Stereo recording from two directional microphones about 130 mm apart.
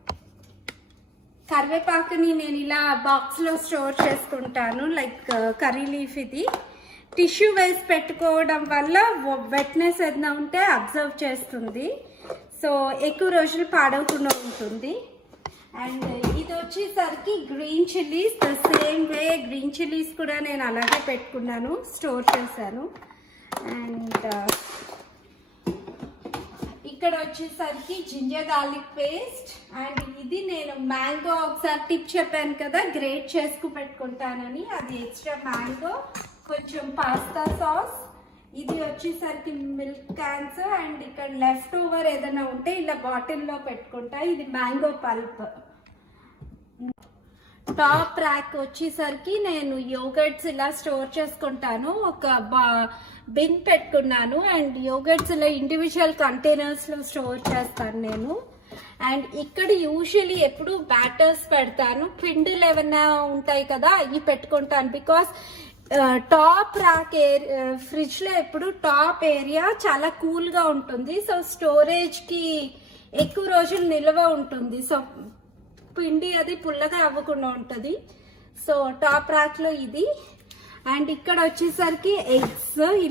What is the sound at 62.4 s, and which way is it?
A woman's voice, 35° right (ahead or behind).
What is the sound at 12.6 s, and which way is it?
A woman's voice, 15° left (ahead or behind).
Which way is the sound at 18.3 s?
25° right (ahead or behind).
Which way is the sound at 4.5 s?
5° right (ahead or behind).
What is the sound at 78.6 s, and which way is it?
A woman's voice, 25° right (ahead or behind).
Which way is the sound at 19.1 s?
5° right (ahead or behind).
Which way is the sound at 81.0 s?
30° right (ahead or behind).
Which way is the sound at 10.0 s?
20° left (ahead or behind).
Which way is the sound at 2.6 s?
5° right (ahead or behind).